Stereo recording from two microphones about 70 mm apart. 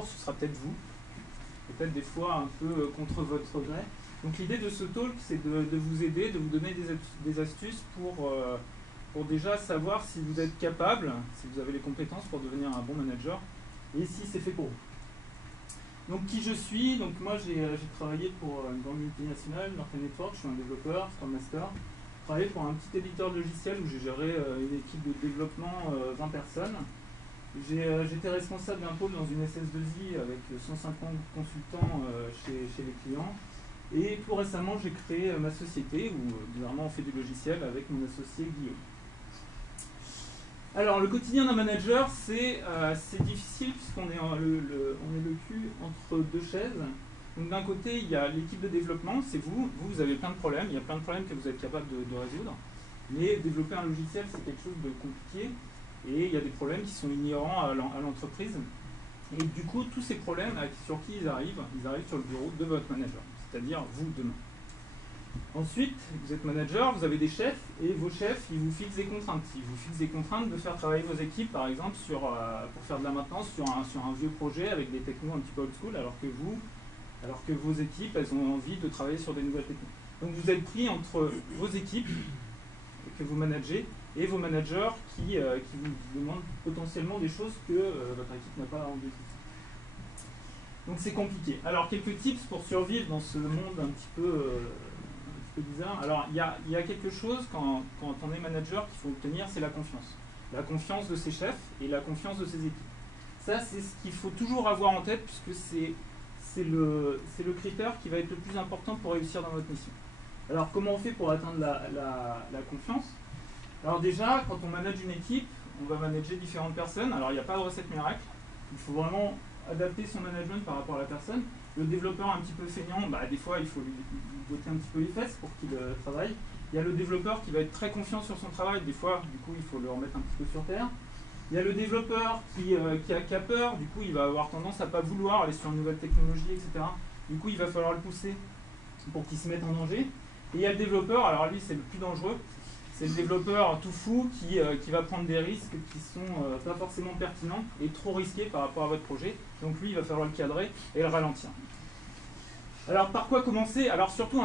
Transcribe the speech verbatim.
ce sera peut-être vous, peut-être des fois un peu contre votre gré. Donc l'idée de ce talk, c'est de, de vous aider, de vous donner des, des astuces pour, euh, pour déjà savoir si vous êtes capable, si vous avez les compétences pour devenir un bon manager, et si c'est fait pour vous. Donc qui je suis, donc moi j'ai travaillé pour une grande multinationale, Norton Networks, je suis un développeur, Scrum Master. J'ai travaillé pour un petit éditeur de logiciel où j'ai géré euh, une équipe de développement, euh, vingt personnes. J'étais euh, responsable d'un pôle dans une S S deux I avec cent cinquante consultants euh, chez, chez les clients. Et plus récemment, j'ai créé euh, ma société où euh, bizarrement on fait du logiciel avec mon associé Guillaume. Alors le quotidien d'un manager, c'est euh, difficile puisqu'on est, le, le, on est le cul entre deux chaises. Donc d'un côté, il y a l'équipe de développement, c'est vous. Vous, vous avez plein de problèmes, il y a plein de problèmes que vous êtes capable de, de résoudre. Mais développer un logiciel, c'est quelque chose de compliqué. Et il y a des problèmes qui sont inhérents à l'entreprise. Et du coup, tous ces problèmes, sur qui ils arrivent? Ils arrivent sur le bureau de votre manager, c'est-à-dire vous demain. Ensuite, vous êtes manager, vous avez des chefs, et vos chefs, ils vous fixent des contraintes. Ils vous fixent des contraintes de faire travailler vos équipes, par exemple, sur, euh, pour faire de la maintenance sur un, sur un vieux projet avec des technos un petit peu old school, alors que vous, alors que vos équipes, elles ont envie de travailler sur des nouvelles technos. Donc vous êtes pris entre vos équipes que vous managez et vos managers qui, euh, qui vous demandent potentiellement des choses que euh, votre équipe n'a pas envie de faire. Donc c'est compliqué. Alors quelques tips pour survivre dans ce monde un petit peu, euh, un petit peu bizarre. Alors il y a, y a quelque chose quand, quand on est manager qu'il faut obtenir, c'est la confiance. La confiance de ses chefs et la confiance de ses équipes. Ça c'est ce qu'il faut toujours avoir en tête puisque c'est c'est le, c'est le critère qui va être le plus important pour réussir dans votre mission. Alors comment on fait pour atteindre la, la, la confiance? Alors déjà, quand on manage une équipe, on va manager différentes personnes. Alors il n'y a pas de recette miracle. Il faut vraiment adapter son management par rapport à la personne. Le développeur un petit peu feignant, bah, des fois il faut lui, lui botter un petit peu les fesses pour qu'il euh, travaille. Il y a le développeur qui va être très confiant sur son travail. Des fois, du coup, il faut le remettre un petit peu sur terre. Il y a le développeur qui, euh, qui, a, qui a peur. Du coup, il va avoir tendance à ne pas vouloir aller sur une nouvelle technologie, et cetera. Du coup, il va falloir le pousser pour qu'il se mette en danger. Et il y a le développeur, alors lui, c'est le plus dangereux. C'est le développeur tout fou qui, euh, qui va prendre des risques qui ne sont euh, pas forcément pertinents et trop risqués par rapport à votre projet. Donc lui, il va falloir le cadrer et le ralentir. Alors par quoi commencer? Alors surtout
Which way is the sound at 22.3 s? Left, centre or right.
Left.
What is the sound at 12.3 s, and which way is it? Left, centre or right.
A man's voice, left.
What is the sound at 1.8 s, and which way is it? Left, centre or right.
A man's voice, left.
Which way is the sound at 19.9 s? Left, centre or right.
Left.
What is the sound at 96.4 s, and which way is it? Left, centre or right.
Speech, left.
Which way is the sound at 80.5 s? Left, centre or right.
Left.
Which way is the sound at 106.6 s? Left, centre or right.
Left.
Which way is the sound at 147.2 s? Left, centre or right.
Left.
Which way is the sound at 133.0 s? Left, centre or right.
Left.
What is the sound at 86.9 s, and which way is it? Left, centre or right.
Speech, left.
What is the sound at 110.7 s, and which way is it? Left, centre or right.
Speech, left.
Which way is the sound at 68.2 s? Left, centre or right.
Left.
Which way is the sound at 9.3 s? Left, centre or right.
Left.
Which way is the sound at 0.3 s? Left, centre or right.
Left.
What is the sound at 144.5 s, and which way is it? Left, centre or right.
Speech, left.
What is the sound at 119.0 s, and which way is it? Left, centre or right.
Speech, left.